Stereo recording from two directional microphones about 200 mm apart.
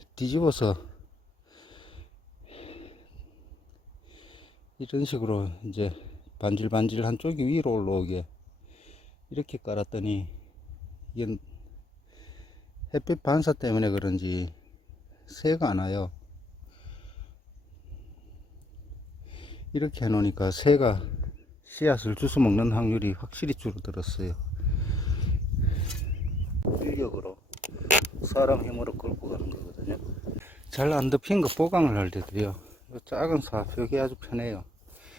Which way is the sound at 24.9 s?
15° left (ahead or behind).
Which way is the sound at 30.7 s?
Centre (ahead or behind).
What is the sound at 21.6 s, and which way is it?
Speech, 10° left (ahead or behind).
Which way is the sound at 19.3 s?
25° left (ahead or behind).